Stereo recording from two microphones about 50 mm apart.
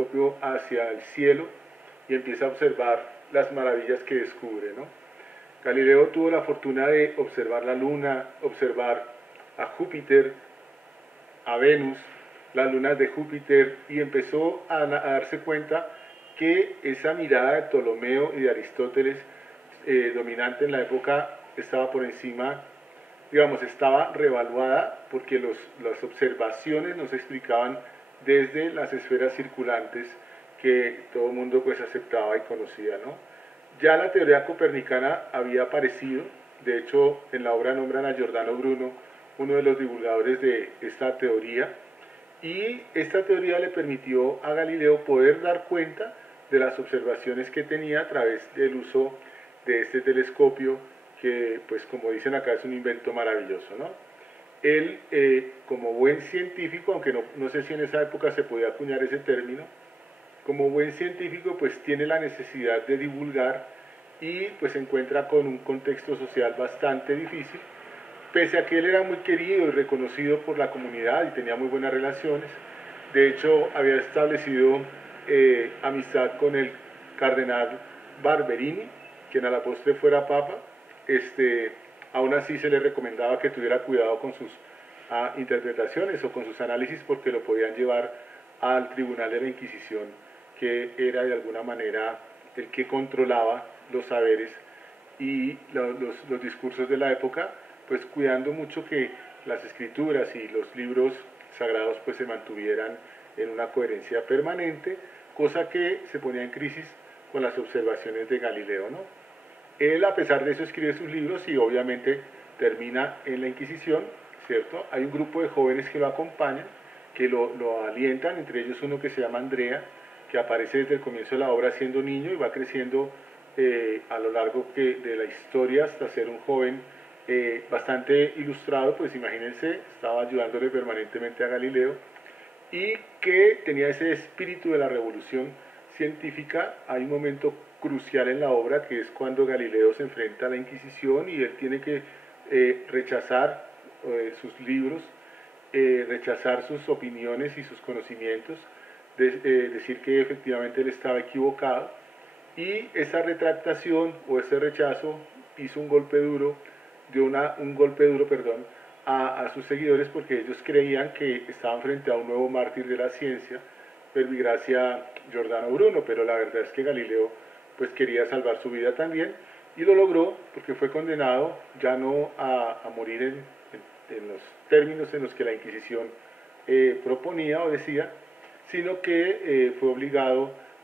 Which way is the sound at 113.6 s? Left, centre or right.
Right.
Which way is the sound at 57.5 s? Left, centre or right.
Right.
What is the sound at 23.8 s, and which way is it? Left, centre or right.
A man's voice, right.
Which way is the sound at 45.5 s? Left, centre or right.
Right.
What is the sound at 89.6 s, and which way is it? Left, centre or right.
Speech, right.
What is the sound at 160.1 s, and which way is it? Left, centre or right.
A man's voice, right.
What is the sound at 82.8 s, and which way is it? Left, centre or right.
A man's voice, right.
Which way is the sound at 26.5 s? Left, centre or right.
Right.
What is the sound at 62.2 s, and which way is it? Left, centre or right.
A man's voice, right.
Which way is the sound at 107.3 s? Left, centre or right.
Right.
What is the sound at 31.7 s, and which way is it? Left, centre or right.
Speech, right.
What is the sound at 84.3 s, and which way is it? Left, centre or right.
Speech, right.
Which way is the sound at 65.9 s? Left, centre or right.
Right.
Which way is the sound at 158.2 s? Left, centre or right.
Right.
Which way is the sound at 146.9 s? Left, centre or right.
Right.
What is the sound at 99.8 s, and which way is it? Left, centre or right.
A man's voice, right.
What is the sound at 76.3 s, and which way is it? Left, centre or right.
A man's voice, right.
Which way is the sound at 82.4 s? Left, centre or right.
Right.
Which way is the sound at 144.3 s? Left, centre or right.
Right.